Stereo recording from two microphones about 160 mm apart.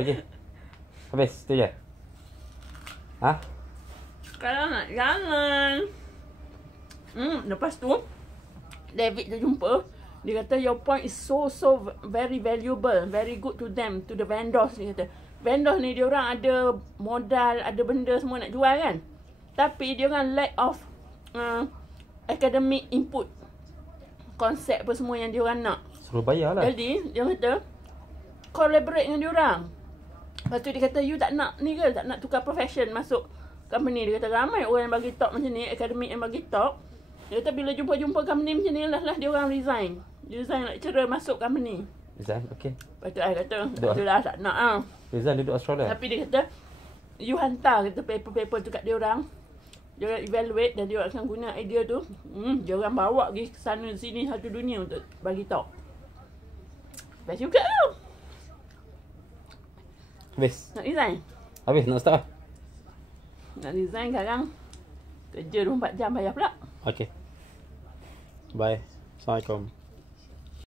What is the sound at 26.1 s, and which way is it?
Speech, 15° right (ahead or behind).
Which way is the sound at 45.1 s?
15° right (ahead or behind).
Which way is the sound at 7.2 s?
Centre (ahead or behind).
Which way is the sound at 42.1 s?
10° right (ahead or behind).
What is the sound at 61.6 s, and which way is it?
Speech, 25° right (ahead or behind).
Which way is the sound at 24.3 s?
Centre (ahead or behind).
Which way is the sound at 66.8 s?
30° right (ahead or behind).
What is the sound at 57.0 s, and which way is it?
Speech, 5° right (ahead or behind).